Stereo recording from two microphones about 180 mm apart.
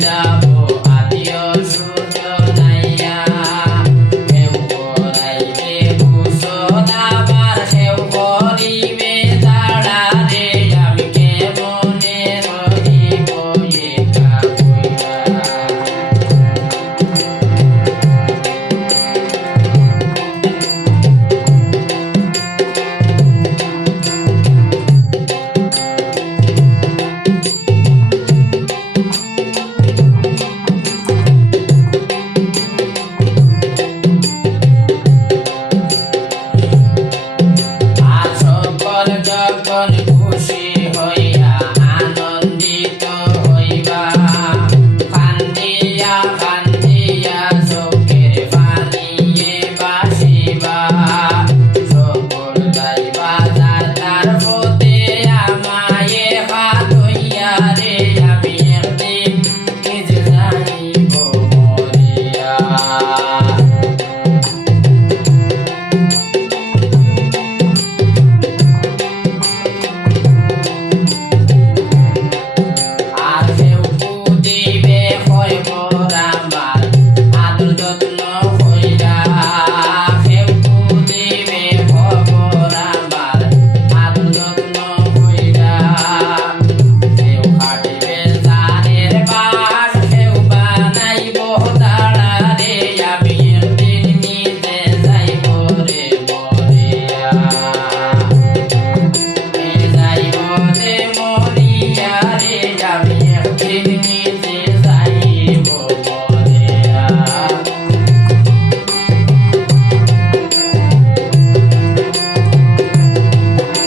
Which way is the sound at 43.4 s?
35° right (ahead or behind).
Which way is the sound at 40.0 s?
35° right (ahead or behind).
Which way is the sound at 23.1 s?
35° right (ahead or behind).